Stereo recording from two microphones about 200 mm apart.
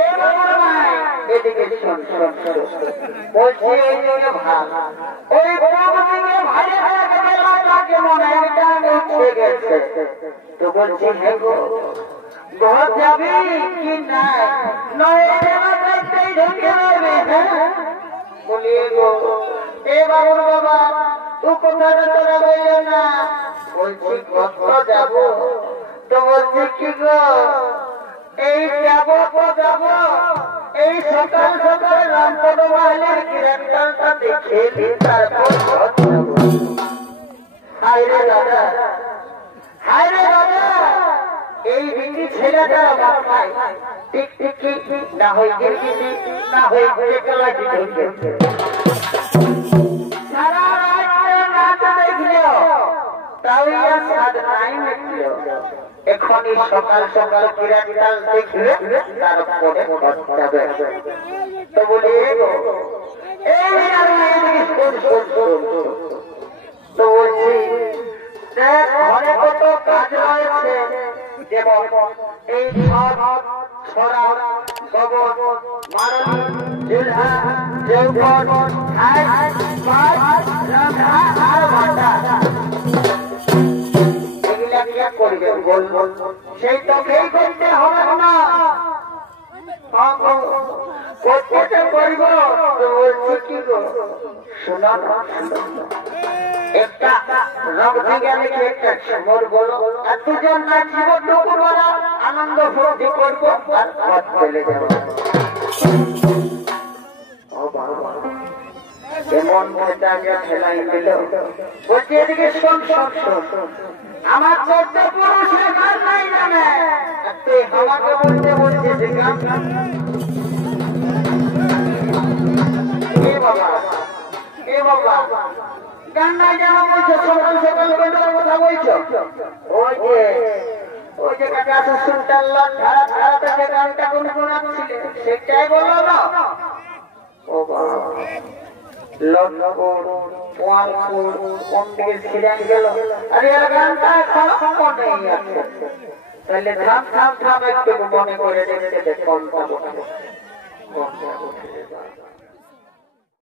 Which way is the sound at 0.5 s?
10° left (ahead or behind).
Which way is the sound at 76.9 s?
15° left (ahead or behind).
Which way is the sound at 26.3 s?
15° left (ahead or behind).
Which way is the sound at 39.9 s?
15° left (ahead or behind).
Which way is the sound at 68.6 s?
15° left (ahead or behind).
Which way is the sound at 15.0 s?
10° left (ahead or behind).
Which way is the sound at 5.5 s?
10° left (ahead or behind).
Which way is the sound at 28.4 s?
15° left (ahead or behind).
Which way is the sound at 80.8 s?
15° left (ahead or behind).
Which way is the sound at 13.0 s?
15° left (ahead or behind).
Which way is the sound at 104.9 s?
25° right (ahead or behind).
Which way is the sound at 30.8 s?
15° left (ahead or behind).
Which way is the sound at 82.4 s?
20° right (ahead or behind).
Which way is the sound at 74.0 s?
15° left (ahead or behind).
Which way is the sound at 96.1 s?
40° left (ahead or behind).